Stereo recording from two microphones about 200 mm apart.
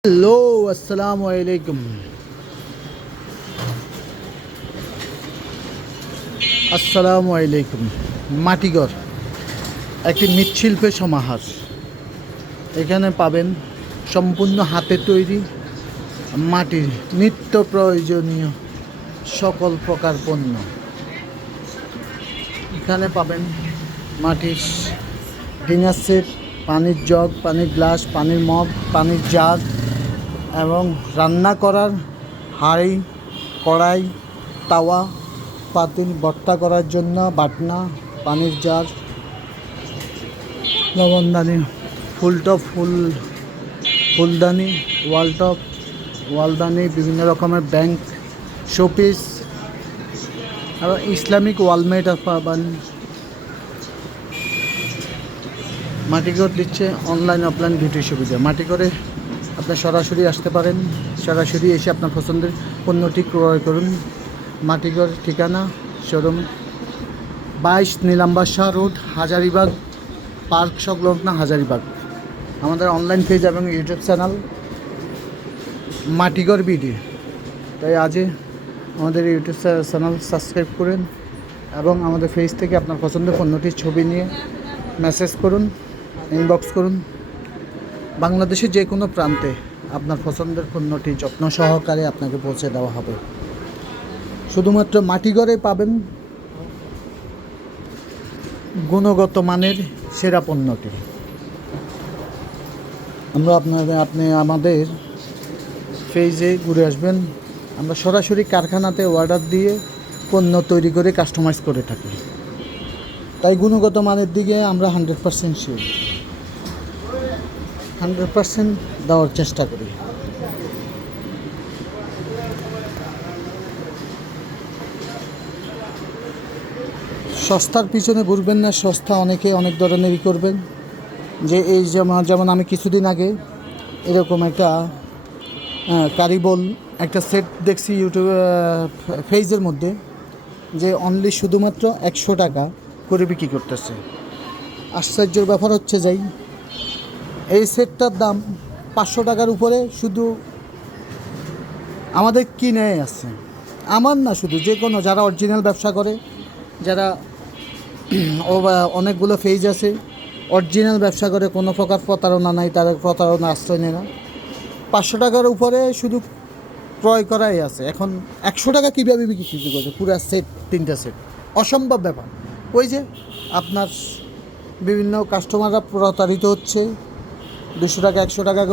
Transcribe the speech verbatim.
Hello আসসালামু আলাইকুম আসসালামু আলাইকুম মাটিঘর একটি মৃৎশিল্পের সমাহার। এখানে পাবেন সম্পূর্ণ হাতে তৈরি মাটির নিত্য প্রয়োজনীয় সকল প্রকার পণ্য। এখানে পাবেন মাটির ডিনার সেট, পানির জগ, পানির গ্লাস, পানির মগ, পানির জার এবং রান্না করার হাঁড়ি, কড়াই, তাওয়া, পাতিল, ভর্তা করার জন্য বাটনা, পানির জার, লবণদানি, ফুলটপ, ফুল ফুলদানি, ওয়ালটপ, ওয়ালদানি, বিভিন্ন রকমের ব্যাংক, শোপিস এবং ইসলামিক ওয়ালমেট পাবেন। মাটিঘর দিচ্ছে অনলাইন অফলাইন দুটি সুবিধা। মাটিঘরে আপনি সরাসরি আসতে পারেন, সরাসরি এসে আপনার পছন্দের পণ্যটি ক্রয় করুন। মাটিঘর ঠিকানা শোরুম বাইশ নীলাম্বার শাহ রোড, হাজারীবাগ পার্ক সংলগ্ন হাজারীবাগ। আমাদের অনলাইন পেজ এবং ইউটিউব চ্যানেল মাটিঘর বিডি। তাই আজই আমাদের ইউটিউব চ্যানেল সাবস্ক্রাইব করুন এবং আমাদের পেজ থেকে আপনার পছন্দের পণ্যটির ছবি নিয়ে মেসেজ করুন, ইনবক্স করুন। বাংলাদেশের যে কোনো প্রান্তে আপনার পছন্দের পণ্যটি যত্ন সহকারে আপনাকে পৌঁছে দেওয়া হবে। শুধুমাত্র মাটিঘরে পাবেন গুণগত মানের সেরা পণ্যটি। আমরা আপনাদের আপনি আমাদের পেজে ঘুরে আসবেন। আমরা সরাসরি কারখানাতে অর্ডার দিয়ে পণ্য তৈরি করে কাস্টমাইজ করে থাকি। তাই গুণগত মানের দিকে আমরা hundred percent sure, hundred percent দেওয়ার চেষ্টা করি। সস্তার পিছনে ঘুরবেন না, সস্তা অনেকে অনেক ধরনেরই করবেন। যে এই যেমন যেমন আমি কিছুদিন আগে এরকম একটা কারিবল একটা সেট দেখছি ইউটিউব পেজের মধ্যে, যে অনলি শুধুমাত্র একশো টাকা করে বিক্রি করতেছে। আশ্চর্যের ব্যাপার হচ্ছে যাই এই সেটটার দাম পাঁচশো টাকার উপরে শুধু আমাদের কিনে আছে। আমার না, শুধু যে কোনো যারা অরিজিনাল ব্যবসা করে, যারা ও অনেকগুলো পেজ আছে অরিজিনাল ব্যবসা করে, কোনো প্রকার প্রতারণা নাই, তারা প্রতারণা আশ্রয় নেয় না। পাঁচশো টাকার উপরে শুধু ক্রয় করাই আছে। এখন একশো টাকা কীভাবে বিক্রি করছে পুরো সেট, তিনটা সেট? অসম্ভব ব্যাপার। ওই যে আপনার বিভিন্ন কাস্টমাররা প্রতারিত হচ্ছে, দুশো টাকা একশো টাকা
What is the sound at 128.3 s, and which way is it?
A man's voice, 30° left (ahead or behind).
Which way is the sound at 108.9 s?
25° left (ahead or behind).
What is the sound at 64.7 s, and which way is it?
Speech, 20° right (ahead or behind).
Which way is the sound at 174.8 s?
5° left (ahead or behind).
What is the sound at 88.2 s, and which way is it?
Speech, 5° left (ahead or behind).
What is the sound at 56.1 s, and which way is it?
Speech, 5° right (ahead or behind).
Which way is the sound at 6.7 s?
5° left (ahead or behind).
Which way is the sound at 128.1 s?
15° left (ahead or behind).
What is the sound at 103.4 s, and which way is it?
Speech, 25° left (ahead or behind).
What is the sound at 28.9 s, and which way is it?
Speech, 35° left (ahead or behind).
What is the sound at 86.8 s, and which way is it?
Speech, 5° left (ahead or behind).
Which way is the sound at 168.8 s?
30° left (ahead or behind).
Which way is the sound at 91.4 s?
15° left (ahead or behind).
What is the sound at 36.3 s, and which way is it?
Speech, 35° left (ahead or behind).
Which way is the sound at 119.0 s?
25° left (ahead or behind).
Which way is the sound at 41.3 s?
5° right (ahead or behind).